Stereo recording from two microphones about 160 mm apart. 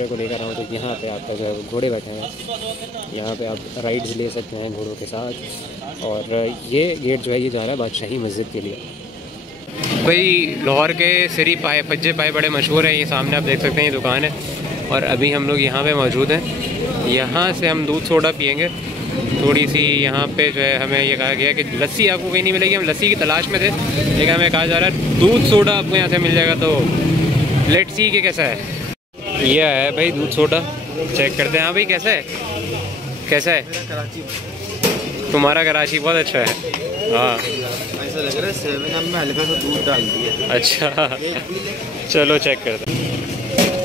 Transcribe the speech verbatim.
को लेकर आऊँ तो यहाँ पे आपका जो है घोड़े बैठे हैं। यहाँ पे आप राइड्स ले सकते हैं घोड़ों के साथ। और ये गेट जो है ये जा रहा है बादशाही मस्जिद के लिए। भाई लाहौर के सरी पाए पज्जे पाए बड़े मशहूर हैं। ये सामने आप देख सकते हैं ये दुकान है और अभी हम लोग यहाँ पे मौजूद हैं। यहाँ से हम दूध सोडा पियेंगे थोड़ी सी। यहाँ पे जो है हमें ये कहा गया कि लस्सी आपको कहीं नहीं मिलेगी। हम लस्सी की तलाश में थे लेकिन हमें कहा जा रहा है दूध सोडा आपको यहाँ से मिल जाएगा। तो लेट्स सी कि कैसा है। यह है भाई दूध सोडा, चेक करते हैं। हाँ भाई कैसा है कैसा है तुम्हारा? कराची बहुत अच्छा है। हाँ ऐसा लग रहा है सेवन अप में हल्का सा दूध डाल दिया। अच्छा चलो चेक करते हैं।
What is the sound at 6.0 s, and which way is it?
Speech, 35° left (ahead or behind).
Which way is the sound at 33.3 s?
20° right (ahead or behind).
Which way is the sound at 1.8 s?
35° left (ahead or behind).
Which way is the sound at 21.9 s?
20° right (ahead or behind).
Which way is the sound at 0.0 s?
40° left (ahead or behind).